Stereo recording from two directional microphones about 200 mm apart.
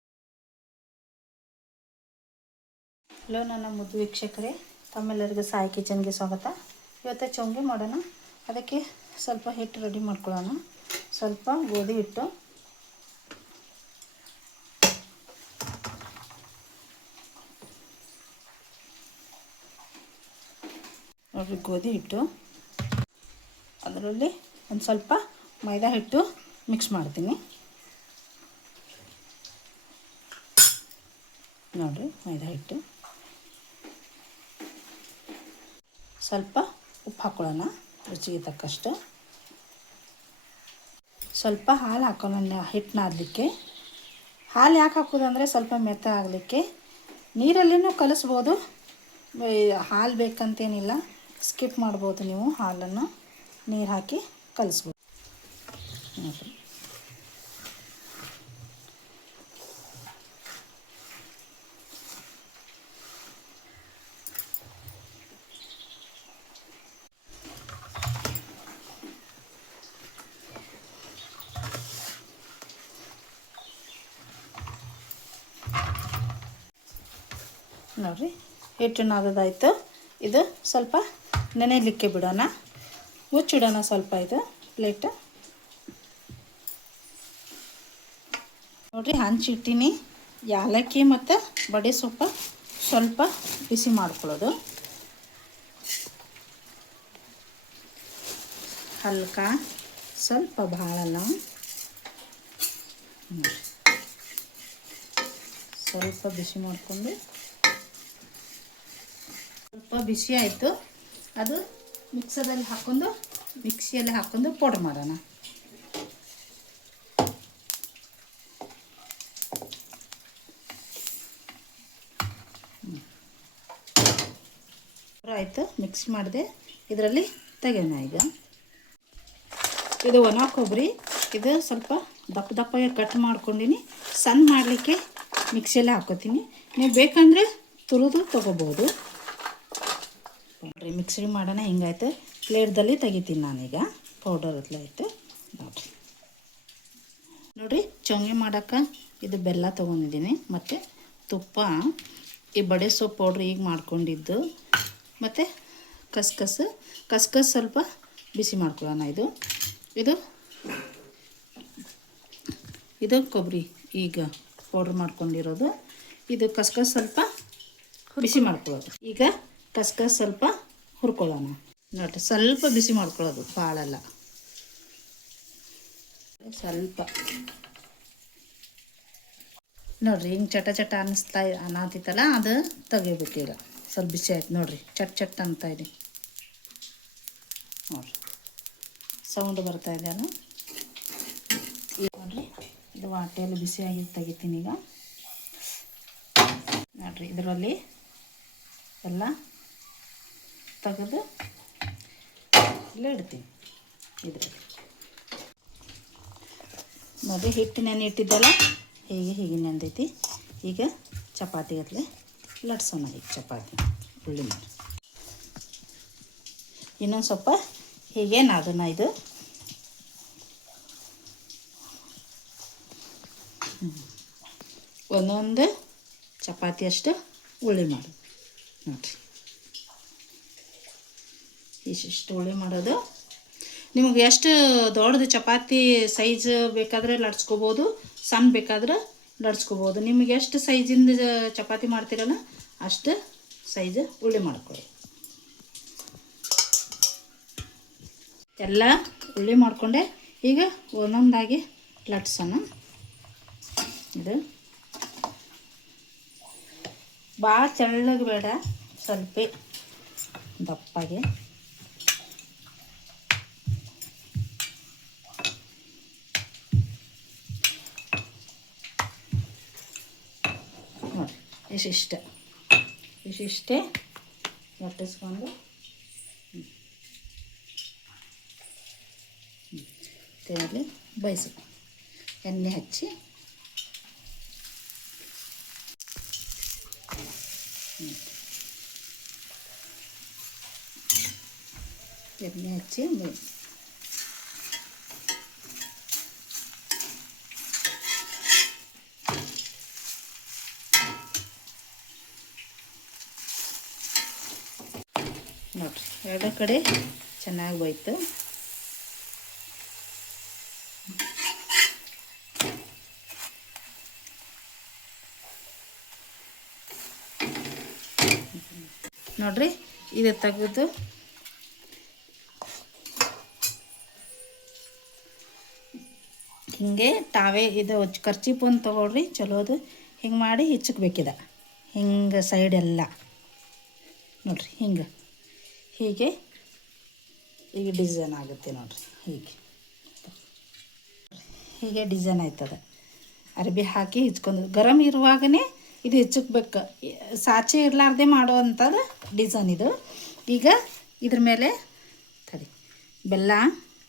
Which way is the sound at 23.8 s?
35° left (ahead or behind).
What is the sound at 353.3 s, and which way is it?
Speech, 55° left (ahead or behind).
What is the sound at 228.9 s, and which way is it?
Speech, 45° left (ahead or behind).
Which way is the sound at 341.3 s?
35° left (ahead or behind).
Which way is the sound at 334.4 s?
50° left (ahead or behind).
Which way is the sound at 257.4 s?
25° left (ahead or behind).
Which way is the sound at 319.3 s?
50° left (ahead or behind).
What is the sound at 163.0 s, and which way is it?
Speech, 50° left (ahead or behind).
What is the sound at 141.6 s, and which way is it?
Speech, 35° left (ahead or behind).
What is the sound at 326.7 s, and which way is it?
Speech, 55° left (ahead or behind).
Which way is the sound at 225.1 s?
45° left (ahead or behind).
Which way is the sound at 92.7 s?
35° left (ahead or behind).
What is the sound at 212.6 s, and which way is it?
Speech, 35° left (ahead or behind).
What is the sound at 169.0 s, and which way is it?
Speech, 40° left (ahead or behind).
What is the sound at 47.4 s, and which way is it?
Speech, 30° left (ahead or behind).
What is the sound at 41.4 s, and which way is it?
Speech, 30° left (ahead or behind).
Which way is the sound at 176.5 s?
40° left (ahead or behind).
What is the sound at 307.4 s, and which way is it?
Speech, 40° left (ahead or behind).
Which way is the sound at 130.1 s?
35° left (ahead or behind).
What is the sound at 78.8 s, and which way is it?
Speech, 30° left (ahead or behind).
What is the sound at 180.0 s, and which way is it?
Speech, 50° left (ahead or behind).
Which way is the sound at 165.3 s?
50° left (ahead or behind).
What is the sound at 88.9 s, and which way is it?
Speech, 25° left (ahead or behind).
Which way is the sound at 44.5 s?
30° left (ahead or behind).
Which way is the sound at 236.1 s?
45° left (ahead or behind).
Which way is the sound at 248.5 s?
45° left (ahead or behind).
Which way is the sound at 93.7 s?
20° left (ahead or behind).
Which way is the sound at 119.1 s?
Centre (ahead or behind).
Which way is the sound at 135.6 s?
40° left (ahead or behind).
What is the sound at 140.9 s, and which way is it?
Speech, 30° left (ahead or behind).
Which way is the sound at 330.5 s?
50° left (ahead or behind).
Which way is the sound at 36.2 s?
30° left (ahead or behind).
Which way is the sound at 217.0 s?
35° left (ahead or behind).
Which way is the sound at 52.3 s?
25° left (ahead or behind).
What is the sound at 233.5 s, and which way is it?
Speech, 40° left (ahead or behind).